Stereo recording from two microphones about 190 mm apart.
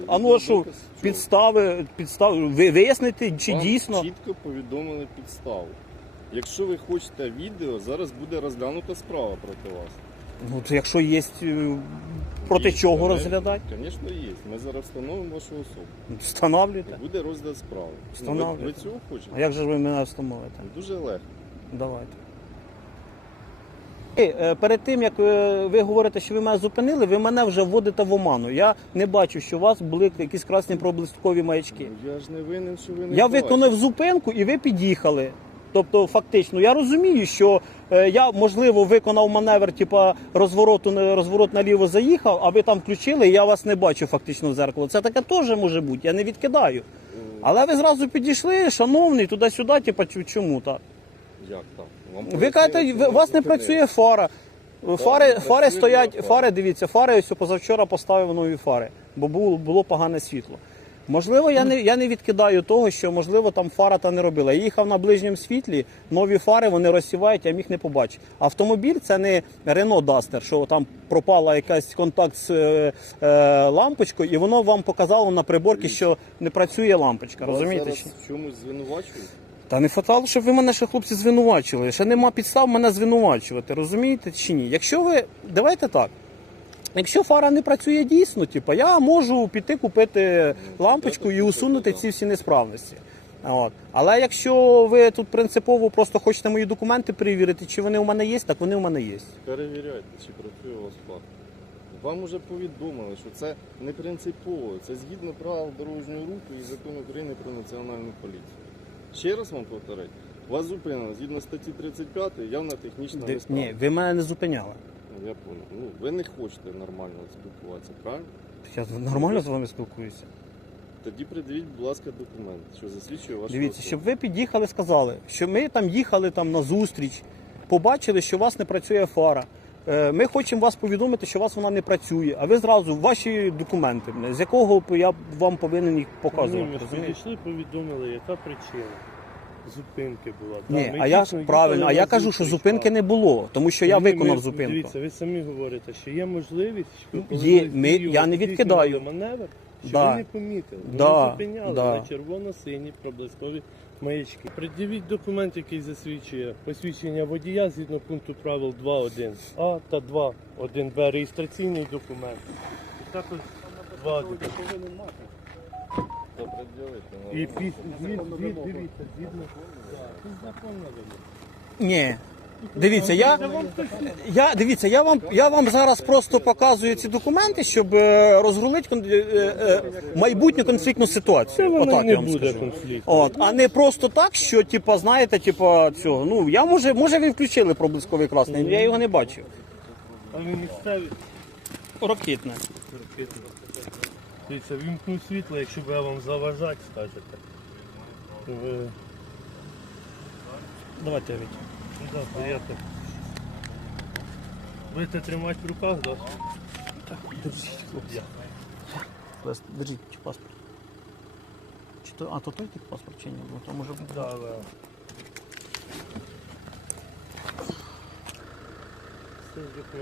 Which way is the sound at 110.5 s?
30° left (ahead or behind).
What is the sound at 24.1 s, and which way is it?
Speech, 60° left (ahead or behind).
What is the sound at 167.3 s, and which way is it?
Speech, 65° left (ahead or behind).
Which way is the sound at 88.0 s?
65° left (ahead or behind).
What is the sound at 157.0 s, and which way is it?
Speech, 30° left (ahead or behind).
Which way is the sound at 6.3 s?
30° left (ahead or behind).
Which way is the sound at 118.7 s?
60° left (ahead or behind).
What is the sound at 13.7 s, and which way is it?
Speech, 30° left (ahead or behind).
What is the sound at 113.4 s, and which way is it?
Speech, 60° left (ahead or behind).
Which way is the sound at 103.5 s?
20° left (ahead or behind).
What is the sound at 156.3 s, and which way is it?
Speech, centre (ahead or behind).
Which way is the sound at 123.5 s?
60° left (ahead or behind).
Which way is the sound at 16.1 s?
65° left (ahead or behind).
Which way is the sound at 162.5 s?
65° left (ahead or behind).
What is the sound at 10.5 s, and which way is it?
Speech, 60° left (ahead or behind).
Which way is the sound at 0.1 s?
55° left (ahead or behind).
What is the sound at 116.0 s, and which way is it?
Speech, 30° left (ahead or behind).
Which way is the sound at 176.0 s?
65° left (ahead or behind).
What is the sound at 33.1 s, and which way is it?
Speech, 60° left (ahead or behind).